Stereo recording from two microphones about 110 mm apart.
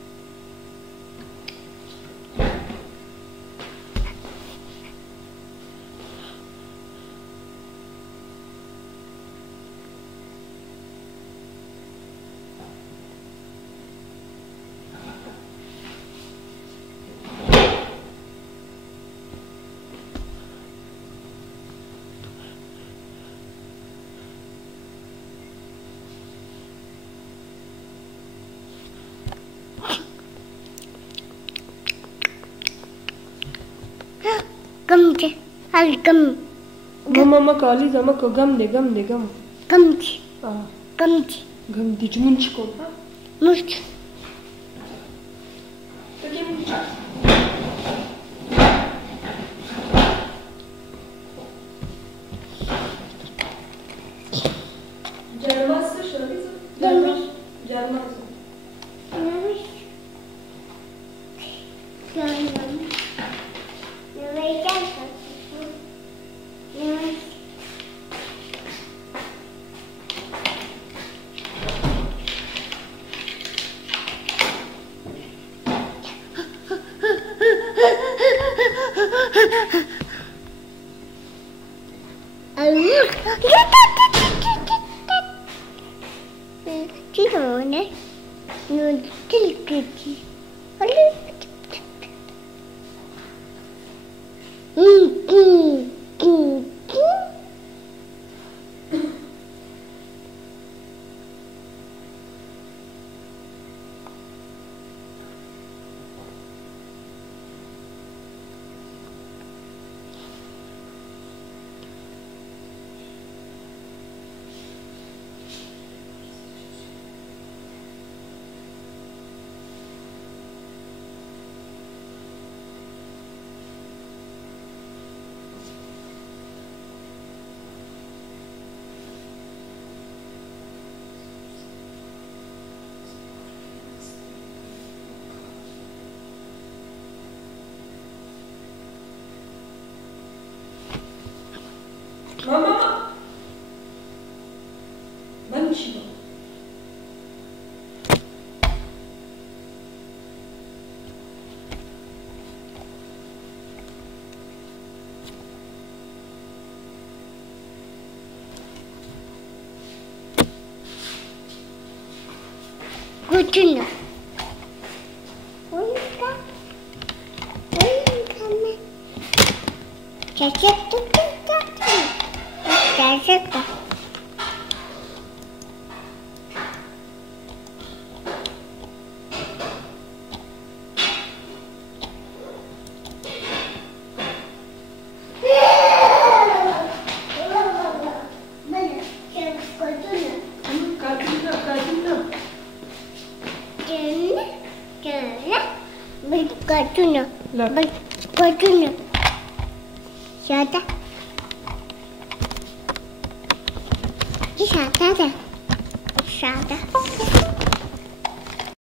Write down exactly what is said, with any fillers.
Gum ke, al gum. Gum mama kali zama ko gum de gum de gum. Gum ki. Ah. Gum ki. Gum de munch ko. Munch. Taki munch. Jarmas se şöyle. Jarmas. Jarmas. Jarmas. Jarmas. Cicone, non tilkiti. Mama, Manchimo. Cucina. Oiga, oiga, me. Chacha, tu, tu, tu, tu. Chacha. Cartoon. Cartoon. Shut up. Shut up. Shut up.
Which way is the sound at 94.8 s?
15° right (ahead or behind).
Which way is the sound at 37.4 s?
70° right (ahead or behind).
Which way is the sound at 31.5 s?
10° left (ahead or behind).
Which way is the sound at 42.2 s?
30° right (ahead or behind).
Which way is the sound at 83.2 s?
20° left (ahead or behind).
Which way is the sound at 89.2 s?
10° right (ahead or behind).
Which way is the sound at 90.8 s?
15° right (ahead or behind).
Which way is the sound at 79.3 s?
15° left (ahead or behind).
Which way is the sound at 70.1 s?
5° left (ahead or behind).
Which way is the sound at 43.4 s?
5° left (ahead or behind).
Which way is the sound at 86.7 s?
5° left (ahead or behind).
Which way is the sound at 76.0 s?
5° left (ahead or behind).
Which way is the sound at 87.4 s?
15° left (ahead or behind).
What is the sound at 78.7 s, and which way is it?
Laughter, 15° right (ahead or behind).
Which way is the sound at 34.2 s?
5° right (ahead or behind).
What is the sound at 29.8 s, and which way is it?
Sneeze, 10° left (ahead or behind).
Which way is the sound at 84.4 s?
10° right (ahead or behind).